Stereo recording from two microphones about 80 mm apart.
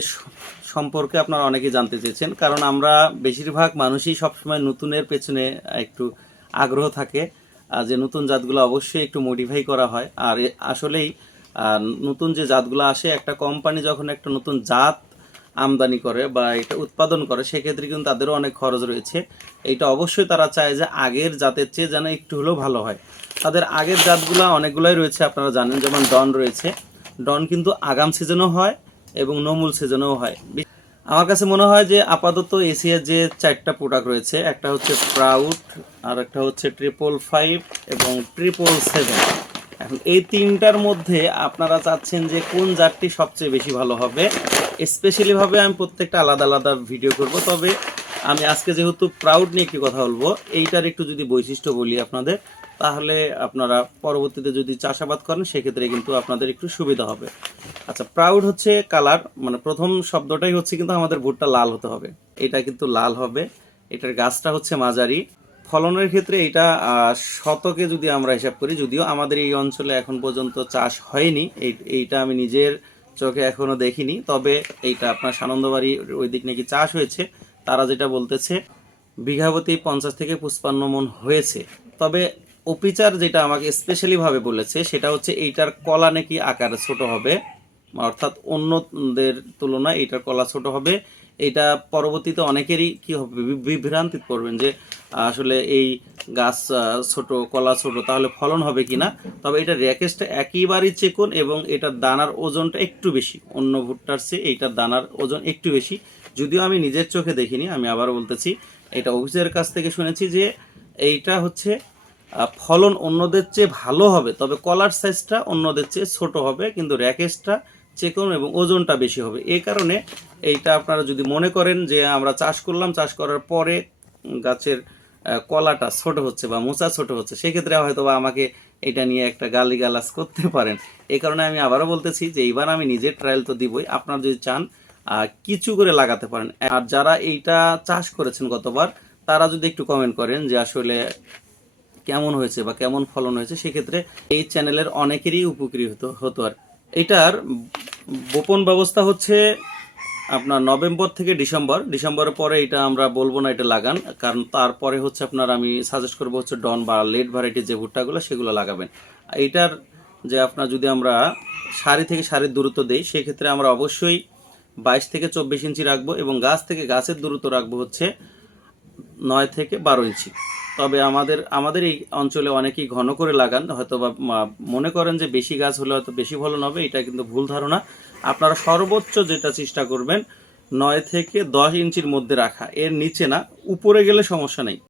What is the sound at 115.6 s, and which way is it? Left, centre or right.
Speech, right.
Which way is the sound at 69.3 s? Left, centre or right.
Right.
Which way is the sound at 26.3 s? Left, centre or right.
Right.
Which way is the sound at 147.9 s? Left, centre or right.
Centre.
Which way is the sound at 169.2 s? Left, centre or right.
Right.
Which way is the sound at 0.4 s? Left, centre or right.
Right.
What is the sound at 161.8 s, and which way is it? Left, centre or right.
Speech, right.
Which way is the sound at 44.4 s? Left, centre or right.
Centre.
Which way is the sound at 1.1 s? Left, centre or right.
Right.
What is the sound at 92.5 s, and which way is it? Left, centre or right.
Speech, right.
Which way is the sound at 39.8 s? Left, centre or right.
Right.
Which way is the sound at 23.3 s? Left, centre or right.
Right.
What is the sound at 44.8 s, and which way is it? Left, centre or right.
Speech, right.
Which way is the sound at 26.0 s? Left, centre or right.
Right.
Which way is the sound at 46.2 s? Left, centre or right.
Right.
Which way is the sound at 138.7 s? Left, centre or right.
Right.